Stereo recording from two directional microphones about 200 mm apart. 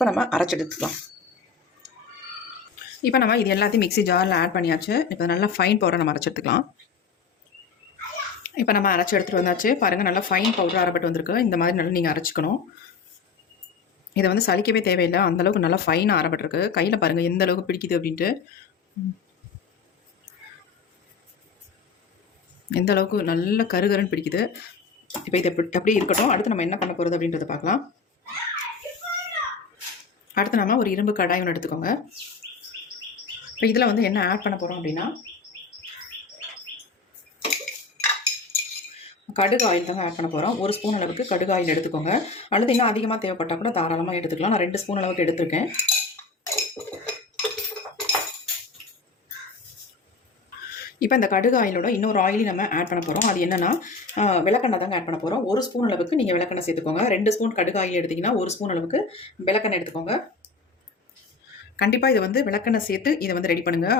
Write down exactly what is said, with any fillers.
இப்போ நம்ம அரைச்செடுத்துக்கலாம். இப்போ நம்ம இது எல்லாத்தையும் மிக்ஸி ஜாரில் ஆட் பண்ணியாச்சு. இப்போ நல்லா ஃபைன் பவுடரை நம்ம அரைச்செடுத்துக்கலாம். இப்போ நம்ம அரைச்சி எடுத்துகிட்டு வந்தாச்சு. பாருங்கள், நல்லா ஃபைன் பவுடர் அரைப்பட்டு வந்திருக்கு. இந்த மாதிரி நல்லா நீங்கள் அரைச்சிக்கணும். இதை வந்து சலிக்கவே தேவையில்லை, அந்தளவுக்கு நல்லா ஃபைனாக அரைப்பட்டிருக்கு. கையில் பாருங்கள் எந்த அளவுக்கு பிடிக்குது அப்படின்ட்டு, எந்த அளவுக்கு நல்ல கருகருன்னு பிடிக்குது. இப்போ இது எப்படி அப்படியே இருக்கட்டும். அடுத்து நம்ம என்ன பண்ண போகிறது அப்படின்றத பார்க்கலாம். அடுத்து நம்ம ஒரு இரும்பு கடாய் ஒன்று எடுத்துக்கோங்க. இப்போ இதில் வந்து என்ன ஆட் பண்ண போகிறோம் அப்படின்னா கடுகு ஆயில் தாங்க ஆட் பண்ண போகிறோம். ஒரு ஸ்பூன் அளவுக்கு கடுகு ஆயில் எடுத்துக்கோங்க. அல்லது இன்னும் அதிகமாக தேவைப்பட்டால் கூட தாராளமாக எடுத்துக்கலாம். நான் ரெண்டு ஸ்பூன் அளவுக்கு எடுத்துருக்கேன். இப்போ இந்த கடுகு ஆயிலோட இன்னொரு ஆயிலையும் நம்ம ஆட் பண்ண போகிறோம். அது என்னென்னா விளக்கெண்ணெய் தாங்க ஆட் பண்ண போகிறோம். ஒரு ஸ்பூன் அளவுக்கு நீங்கள் விளக்கெண்ணெய் சேர்த்துக்கோங்க. ரெண்டு ஸ்பூன் கடுகு ஆயில் எடுத்திங்கன்னா ஒரு ஸ்பூன் அளவுக்கு விளக்கெண்ணெய் எடுத்துக்கோங்க. கண்டிப்பாக இதை வந்து விளக்கெண்ணெய் சேர்த்து இதை வந்து ரெடி பண்ணுங்கள்.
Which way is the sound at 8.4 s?
45° left (ahead or behind).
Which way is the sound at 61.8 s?
55° left (ahead or behind).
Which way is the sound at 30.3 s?
45° left (ahead or behind).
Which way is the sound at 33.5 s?
50° left (ahead or behind).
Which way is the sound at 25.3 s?
35° left (ahead or behind).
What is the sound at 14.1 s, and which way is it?
A woman's voice, 55° left (ahead or behind).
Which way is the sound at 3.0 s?
50° left (ahead or behind).